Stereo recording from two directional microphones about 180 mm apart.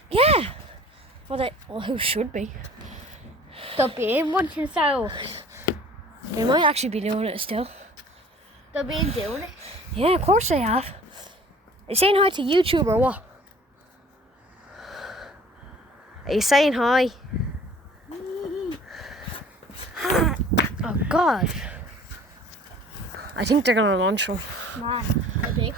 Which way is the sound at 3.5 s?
30° right (ahead or behind).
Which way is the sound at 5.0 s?
30° right (ahead or behind).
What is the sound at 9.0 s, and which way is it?
A woman's voice, 35° right (ahead or behind).